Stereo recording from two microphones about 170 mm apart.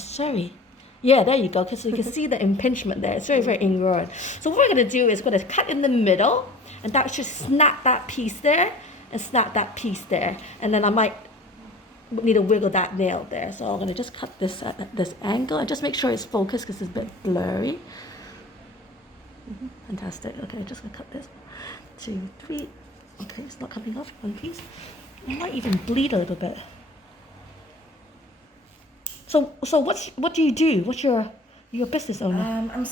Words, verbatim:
Sorry. Yeah, there you go, because you can see the impingement there. It's very, very ingrown. So what we're going to do is we're going to cut in the middle, and that should snap that piece there, and snap that piece there. And then I might need to wiggle that nail there. So I'm going to just cut this at this angle, and just make sure it's focused because it's a bit blurry. Mm-hmm. Fantastic. Okay, just going to cut this. Two, three. Okay, it's not coming off one piece. I might even bleed a little bit. So, so what's what do you do? What's your your business owner? Um, I'm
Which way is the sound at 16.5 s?
20° left (ahead or behind).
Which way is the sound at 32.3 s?
10° left (ahead or behind).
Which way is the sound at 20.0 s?
20° left (ahead or behind).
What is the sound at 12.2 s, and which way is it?
A woman's voice, 45° left (ahead or behind).